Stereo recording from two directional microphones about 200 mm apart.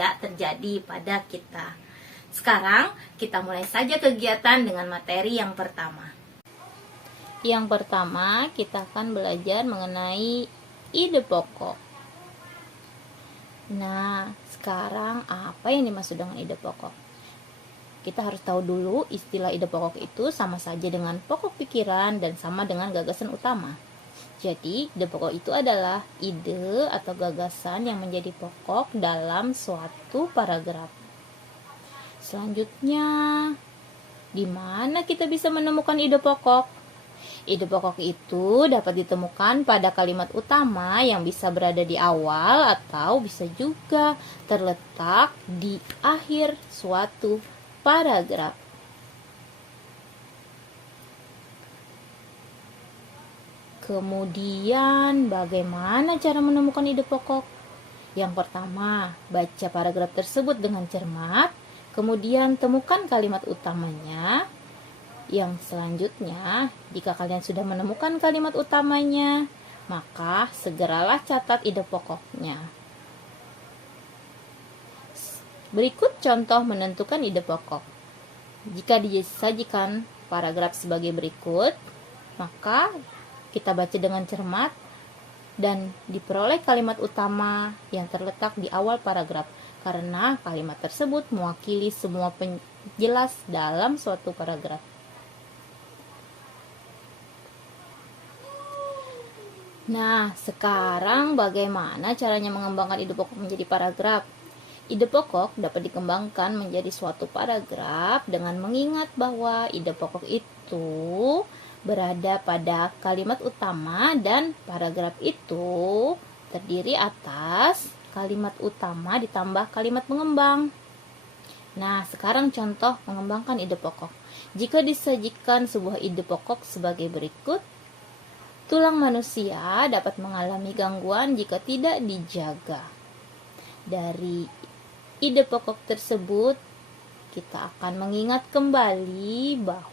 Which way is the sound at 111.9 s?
25° left (ahead or behind).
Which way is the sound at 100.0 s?
25° left (ahead or behind).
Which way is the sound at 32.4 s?
25° left (ahead or behind).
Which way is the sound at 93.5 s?
25° left (ahead or behind).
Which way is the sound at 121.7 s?
25° left (ahead or behind).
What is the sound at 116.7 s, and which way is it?
Speech, 25° left (ahead or behind).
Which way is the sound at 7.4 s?
25° left (ahead or behind).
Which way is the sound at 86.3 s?
20° left (ahead or behind).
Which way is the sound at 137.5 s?
25° left (ahead or behind).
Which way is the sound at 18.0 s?
25° left (ahead or behind).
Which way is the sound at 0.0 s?
Centre (ahead or behind).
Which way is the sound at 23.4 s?
25° left (ahead or behind).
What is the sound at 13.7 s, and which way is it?
Speech, 25° left (ahead or behind).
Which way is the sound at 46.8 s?
20° left (ahead or behind).